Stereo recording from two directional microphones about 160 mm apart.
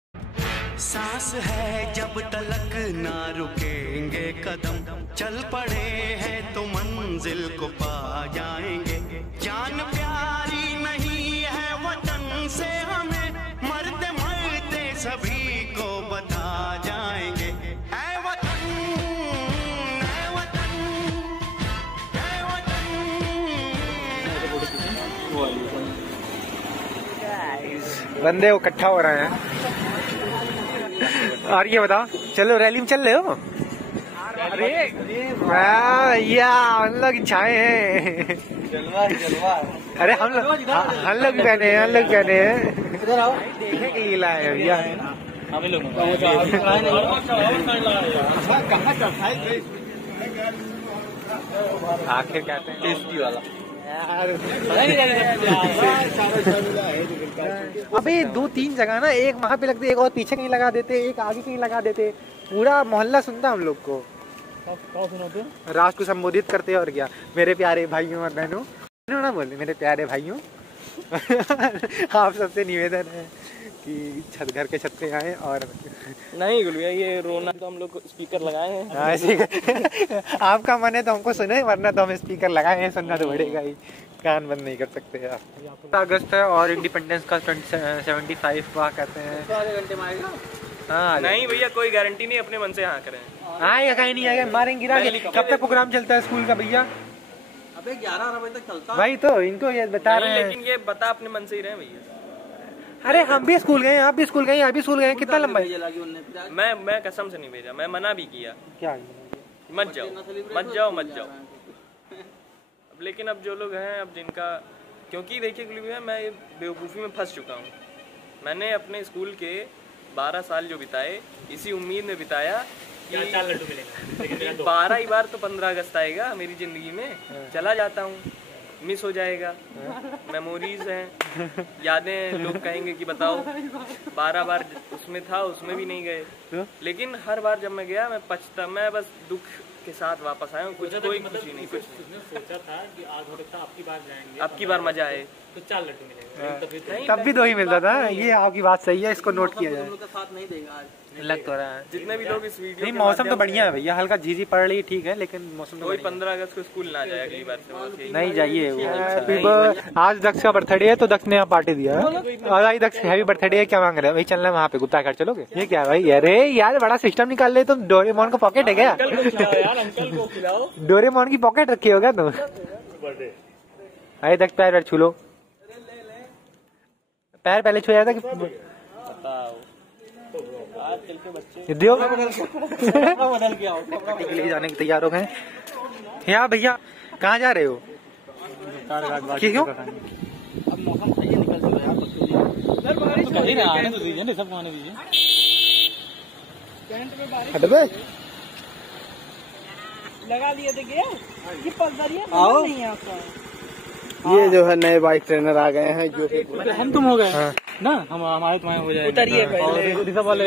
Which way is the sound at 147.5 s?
5° left (ahead or behind).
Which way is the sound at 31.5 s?
10° right (ahead or behind).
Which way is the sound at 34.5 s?
10° right (ahead or behind).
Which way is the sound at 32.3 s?
20° right (ahead or behind).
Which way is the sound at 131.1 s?
15° left (ahead or behind).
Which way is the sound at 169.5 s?
55° right (ahead or behind).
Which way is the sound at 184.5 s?
Centre (ahead or behind).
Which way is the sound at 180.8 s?
40° right (ahead or behind).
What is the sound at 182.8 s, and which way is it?
Speech, 10° right (ahead or behind).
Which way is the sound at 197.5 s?
30° right (ahead or behind).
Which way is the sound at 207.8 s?
30° right (ahead or behind).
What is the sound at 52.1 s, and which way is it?
Speech, 5° right (ahead or behind).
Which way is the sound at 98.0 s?
25° left (ahead or behind).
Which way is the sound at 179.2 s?
40° right (ahead or behind).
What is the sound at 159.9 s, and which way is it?
Speech, centre (ahead or behind).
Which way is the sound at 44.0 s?
20° right (ahead or behind).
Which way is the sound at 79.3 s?
10° right (ahead or behind).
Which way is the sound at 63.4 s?
10° left (ahead or behind).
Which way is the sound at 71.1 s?
Centre (ahead or behind).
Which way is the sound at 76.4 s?
25° right (ahead or behind).